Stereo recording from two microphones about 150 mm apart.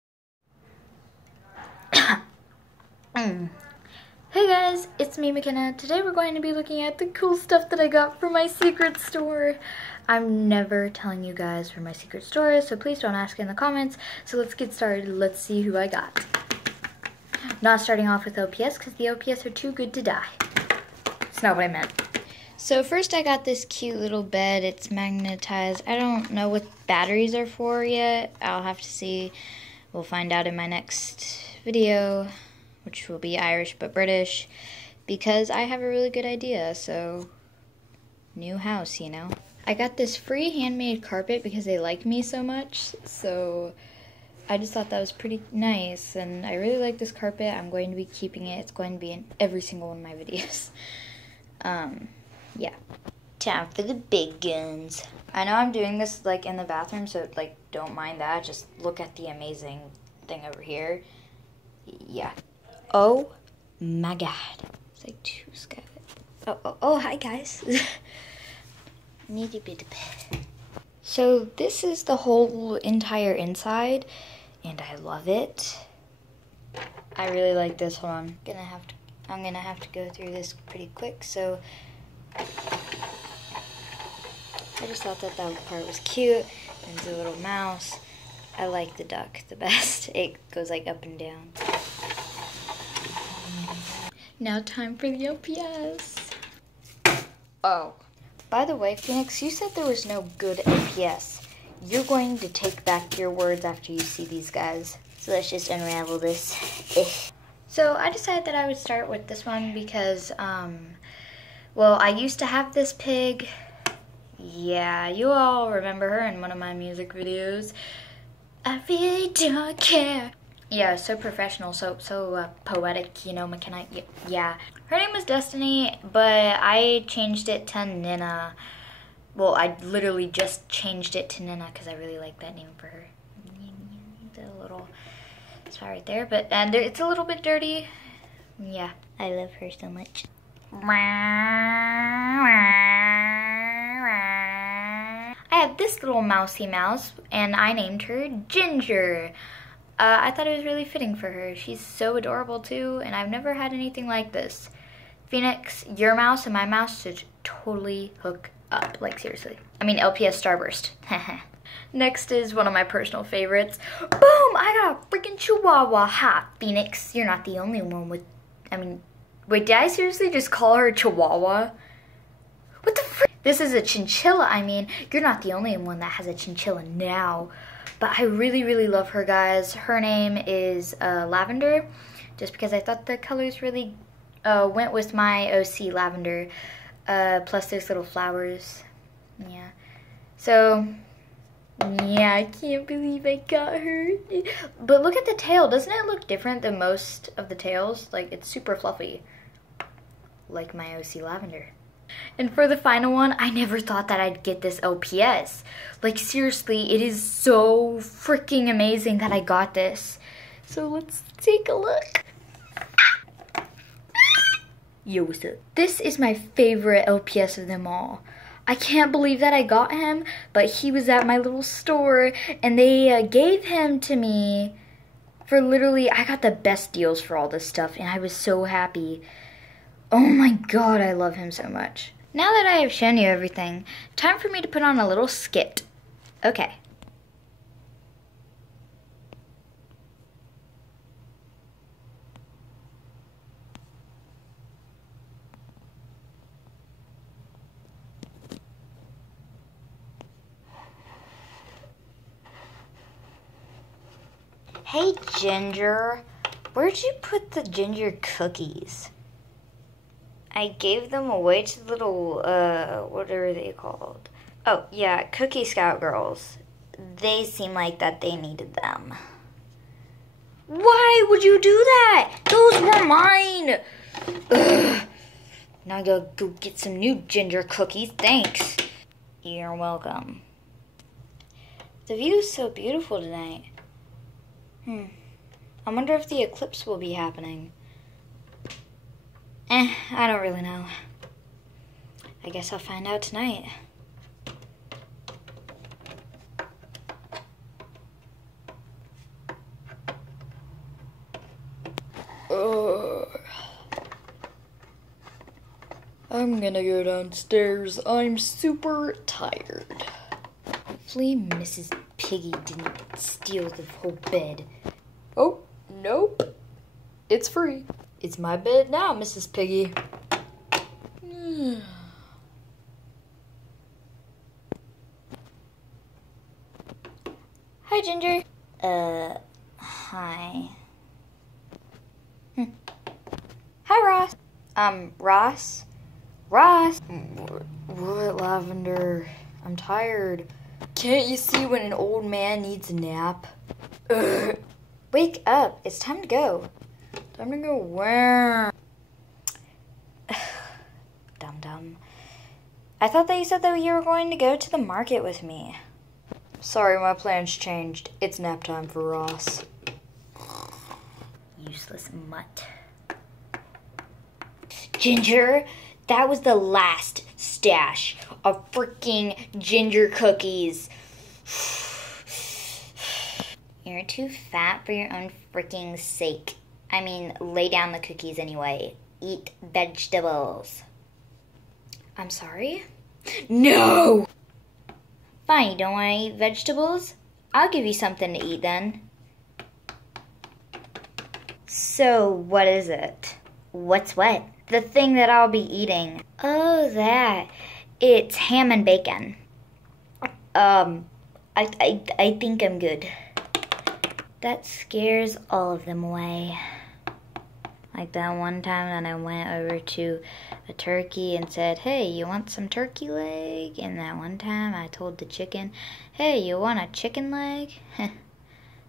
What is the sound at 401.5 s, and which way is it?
Speech, 10° right (ahead or behind).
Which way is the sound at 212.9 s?
10° left (ahead or behind).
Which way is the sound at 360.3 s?
10° left (ahead or behind).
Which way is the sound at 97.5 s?
Centre (ahead or behind).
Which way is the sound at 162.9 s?
5° left (ahead or behind).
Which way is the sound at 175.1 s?
20° left (ahead or behind).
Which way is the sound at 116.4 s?
10° left (ahead or behind).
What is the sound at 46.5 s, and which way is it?
A woman's voice, 10° left (ahead or behind).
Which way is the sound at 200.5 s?
15° left (ahead or behind).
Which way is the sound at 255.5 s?
5° left (ahead or behind).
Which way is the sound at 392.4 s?
10° right (ahead or behind).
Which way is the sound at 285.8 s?
10° left (ahead or behind).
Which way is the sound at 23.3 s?
Centre (ahead or behind).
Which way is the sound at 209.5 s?
5° right (ahead or behind).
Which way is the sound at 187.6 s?
Centre (ahead or behind).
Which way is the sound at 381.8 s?
5° left (ahead or behind).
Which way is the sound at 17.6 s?
10° left (ahead or behind).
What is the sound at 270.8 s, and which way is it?
Speech, 5° left (ahead or behind).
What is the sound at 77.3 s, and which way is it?
Speech, 10° left (ahead or behind).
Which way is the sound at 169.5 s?
15° left (ahead or behind).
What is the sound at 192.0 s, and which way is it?
Speech, 15° left (ahead or behind).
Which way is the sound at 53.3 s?
5° left (ahead or behind).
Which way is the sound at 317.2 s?
5° left (ahead or behind).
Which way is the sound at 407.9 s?
10° right (ahead or behind).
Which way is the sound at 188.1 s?
15° left (ahead or behind).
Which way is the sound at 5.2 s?
5° left (ahead or behind).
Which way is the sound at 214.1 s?
10° left (ahead or behind).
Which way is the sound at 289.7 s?
5° left (ahead or behind).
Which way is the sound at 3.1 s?
Centre (ahead or behind).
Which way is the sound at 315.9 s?
10° left (ahead or behind).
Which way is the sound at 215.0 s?
10° left (ahead or behind).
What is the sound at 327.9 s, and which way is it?
Speech, 10° left (ahead or behind).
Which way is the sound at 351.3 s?
10° left (ahead or behind).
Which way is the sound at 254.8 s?
Centre (ahead or behind).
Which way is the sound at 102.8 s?
25° left (ahead or behind).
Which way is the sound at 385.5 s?
5° left (ahead or behind).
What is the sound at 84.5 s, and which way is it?
Speech, centre (ahead or behind).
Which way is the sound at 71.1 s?
5° right (ahead or behind).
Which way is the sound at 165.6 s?
10° left (ahead or behind).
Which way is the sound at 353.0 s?
5° left (ahead or behind).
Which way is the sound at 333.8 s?
10° left (ahead or behind).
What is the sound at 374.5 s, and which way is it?
A woman's voice, 10° left (ahead or behind).